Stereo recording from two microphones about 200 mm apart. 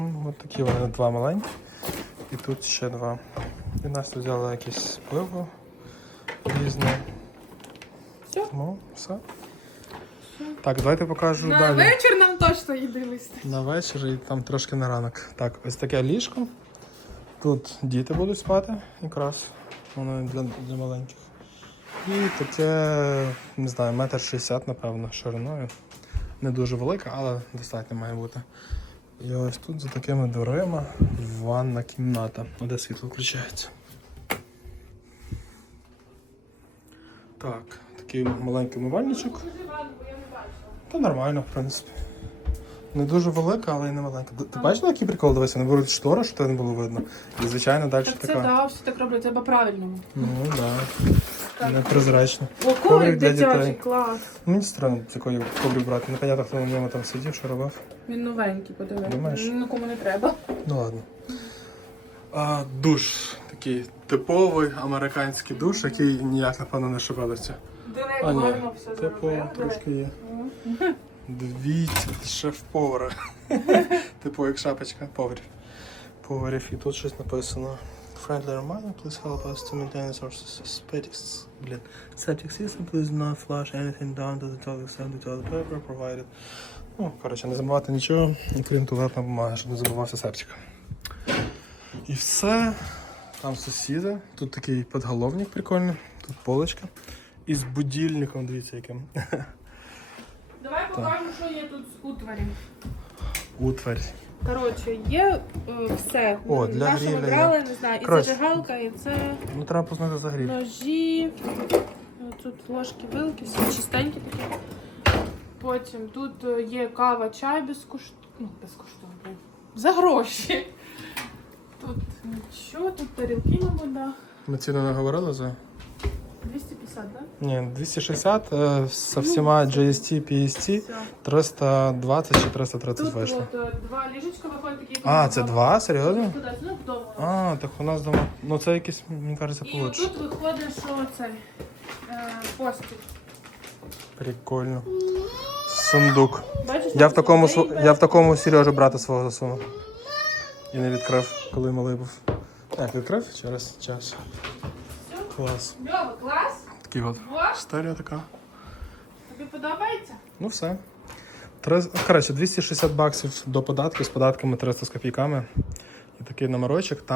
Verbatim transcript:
Ось такі вони два маленькі. І тут ще два. І Настя взяла якесь пиво різне. Тому все. Так, давайте покажу на далі. На вечір нам точно їди вистачить. На вечір і там трошки на ранок. Так, ось таке ліжко. Тут діти будуть спати, якраз. Воно для, для маленьких. І таке, не знаю, метр шістдесят, напевно, шириною. Не дуже велика, але достатньо має бути. І ось тут за такими дверима ванна кімната, де світло включається. Так, такий маленький умивальничок. Та нормально, в принципі. Не дуже велика, але й не маленька. Ти бачила, який прикол? Дивися, вони беруть штори, щоб тебе не було видно. І, звичайно, далі так така... Так це, да, всі так роблять, треба правильному. Ну, так. Да. Непрозрачно. О, коврик дитячий, клас. Мені странно, який коврик брати. Непонятно, хто на ньому там сидів, що робив. Він новенький, подивись. Думаєш? Він нікому не треба. Ну, ладно. А, душ. Такий типовий американський душ, який ніяк, напевно, не шевелиться. А, ні, типу, трошки є. Дві шеф-повара. Типу, як шапочка поварів. Поварів. І тут щось написано. Friendly reminder, please help us to maintain the sources of septic, septic system. Please not flush anything down to the toilet except the toilet paper provided. Ну, коротше, не забувати нічого, окрім туалетної бумаги, щоб не забувався септик. І все. Там сусіди. Тут такий підголовник прикольний. Тут полочка. І з будильником, дивіться яким. Давай покажу, що є тут з утварів. Утварь. Коротше, є е, все. О, для гріля. Ми брали, не знаю, і Коротше. Зажигалка, і це... Ну, треба познати за гріль. Ножі, тут ложки, вилки, все чистенькі такі. Потім тут є кава, чай безкоштовно. Ну, безкоштовно. За гроші. Тут нічого, тут тарілки, мабуть, да. Ми ціну не говорили за? двісті п'ятдесят, так? Да? Ні, двісті шістдесят, со всіма джі ес ті, пі ес ті, триста двадцять чи триста тридцять тут вийшло. Тут от, два ліжечка виходять такі. А, це два? Серйозно? Ну, вдома. А, так у нас вдома. Ну це якийсь, мені кажеться, получше. І тут виходить, що це е, постіль. Прикольно. Сундук. Бачиш, я, в такому, я в такому Сережу брата свого засунув. І не відкрив, коли малий був. Так, відкрив через час. Клас. Льова, клас? Такий от стерео така. Тобі подобається? Ну все. Три... Коротше, двісті шістдесят баксів до податків, з податками триста з копійками. І такий номерочок.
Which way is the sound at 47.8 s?
10° left (ahead or behind).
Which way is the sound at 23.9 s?
15° left (ahead or behind).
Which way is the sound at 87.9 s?
30° left (ahead or behind).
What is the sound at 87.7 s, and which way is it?
Speech, 15° left (ahead or behind).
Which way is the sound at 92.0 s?
5° left (ahead or behind).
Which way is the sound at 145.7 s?
10° left (ahead or behind).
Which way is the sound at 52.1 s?
35° left (ahead or behind).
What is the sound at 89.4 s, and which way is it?
Speech, 20° left (ahead or behind).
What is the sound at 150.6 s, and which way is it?
Speech, 5° left (ahead or behind).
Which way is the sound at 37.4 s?
5° left (ahead or behind).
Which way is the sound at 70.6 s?
Centre (ahead or behind).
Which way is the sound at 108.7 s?
40° left (ahead or behind).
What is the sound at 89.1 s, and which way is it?
Speech, 5° left (ahead or behind).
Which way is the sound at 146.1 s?
15° left (ahead or behind).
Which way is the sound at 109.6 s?
10° left (ahead or behind).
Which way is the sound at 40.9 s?
5° left (ahead or behind).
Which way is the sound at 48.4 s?
50° right (ahead or behind).